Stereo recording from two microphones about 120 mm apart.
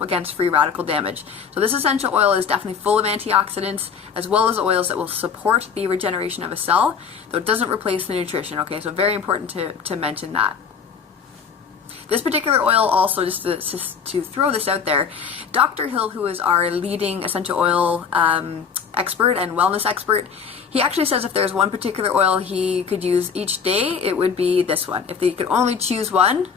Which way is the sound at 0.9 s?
55° right (ahead or behind).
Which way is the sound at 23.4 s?
55° right (ahead or behind).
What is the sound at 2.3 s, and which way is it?
A woman's voice, 55° right (ahead or behind).